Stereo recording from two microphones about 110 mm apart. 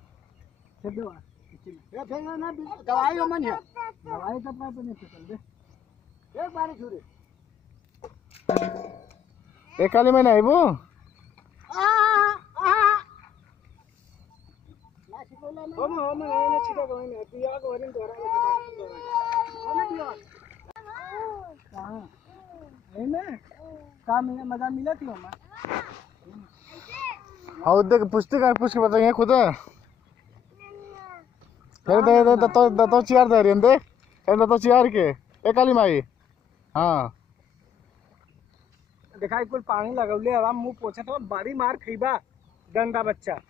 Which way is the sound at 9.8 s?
15° left (ahead or behind).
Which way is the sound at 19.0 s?
10° right (ahead or behind).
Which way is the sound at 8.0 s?
70° left (ahead or behind).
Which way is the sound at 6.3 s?
Centre (ahead or behind).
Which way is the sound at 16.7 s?
45° left (ahead or behind).